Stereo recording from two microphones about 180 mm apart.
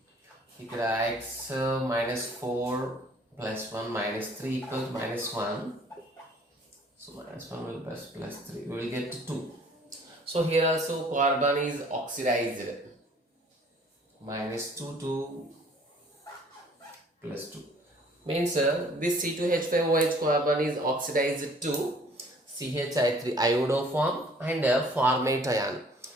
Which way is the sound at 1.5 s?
10° right (ahead or behind).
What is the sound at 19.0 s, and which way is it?
Speech, 50° right (ahead or behind).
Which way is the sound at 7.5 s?
10° right (ahead or behind).